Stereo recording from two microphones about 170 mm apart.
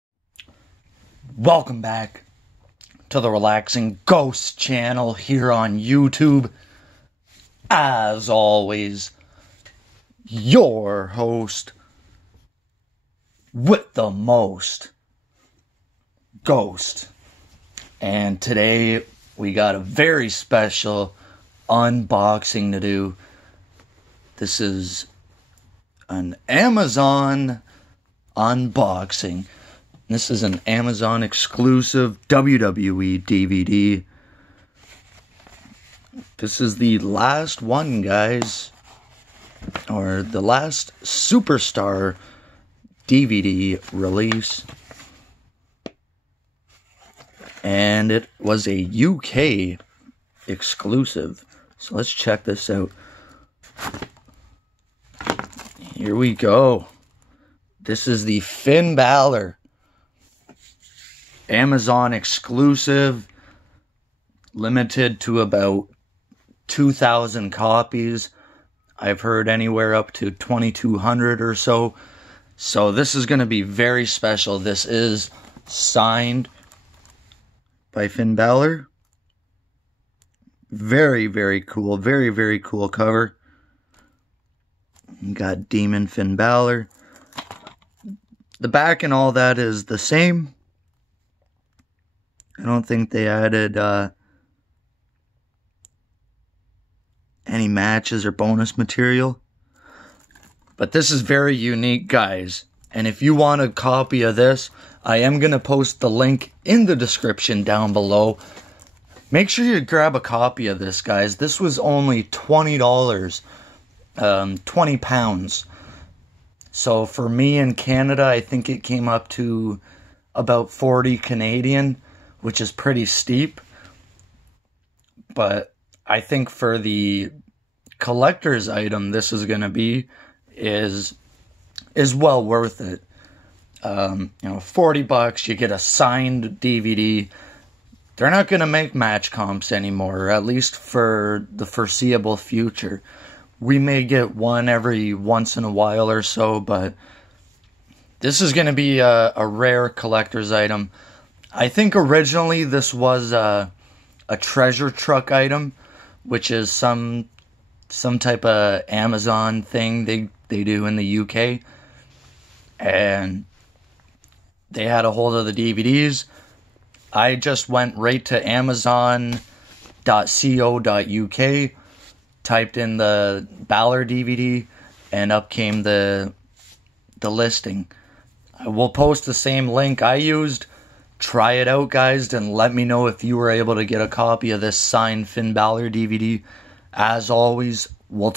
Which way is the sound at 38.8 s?
10° right (ahead or behind).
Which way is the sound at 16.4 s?
15° right (ahead or behind).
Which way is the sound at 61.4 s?
10° left (ahead or behind).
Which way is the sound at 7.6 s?
10° left (ahead or behind).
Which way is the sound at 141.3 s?
15° right (ahead or behind).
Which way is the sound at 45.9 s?
25° left (ahead or behind).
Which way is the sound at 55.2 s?
10° right (ahead or behind).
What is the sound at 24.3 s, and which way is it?
Speech, 5° right (ahead or behind).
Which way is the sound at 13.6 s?
5° left (ahead or behind).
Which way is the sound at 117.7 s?
10° right (ahead or behind).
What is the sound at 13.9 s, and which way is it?
Speech, 10° right (ahead or behind).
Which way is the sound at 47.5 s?
10° left (ahead or behind).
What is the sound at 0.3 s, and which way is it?
Finger snapping, 5° left (ahead or behind).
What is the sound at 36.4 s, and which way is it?
Speech, 10° left (ahead or behind).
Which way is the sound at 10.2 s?
5° right (ahead or behind).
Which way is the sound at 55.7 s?
10° left (ahead or behind).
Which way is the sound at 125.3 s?
15° right (ahead or behind).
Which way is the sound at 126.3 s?
15° right (ahead or behind).